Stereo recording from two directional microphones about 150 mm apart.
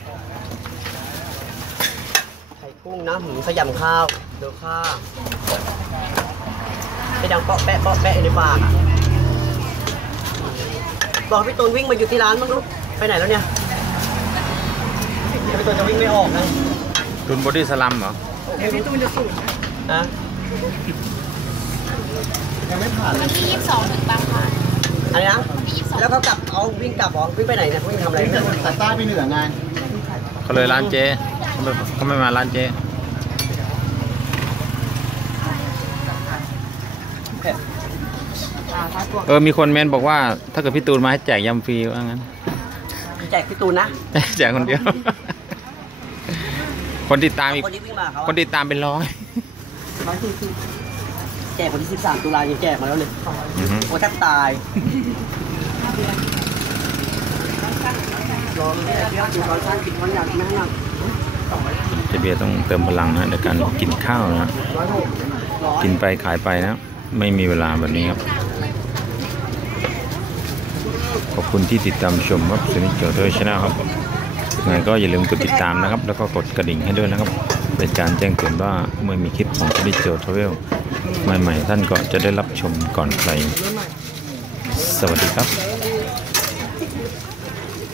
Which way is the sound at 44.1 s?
Centre (ahead or behind).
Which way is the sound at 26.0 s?
40° right (ahead or behind).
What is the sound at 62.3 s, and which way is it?
Speech, 5° right (ahead or behind).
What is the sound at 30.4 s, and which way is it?
Speech, centre (ahead or behind).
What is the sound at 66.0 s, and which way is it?
Speech, 10° right (ahead or behind).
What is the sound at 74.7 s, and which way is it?
Speech, 5° right (ahead or behind).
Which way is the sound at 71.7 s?
5° right (ahead or behind).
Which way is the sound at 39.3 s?
Centre (ahead or behind).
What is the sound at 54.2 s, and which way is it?
Speech, 25° right (ahead or behind).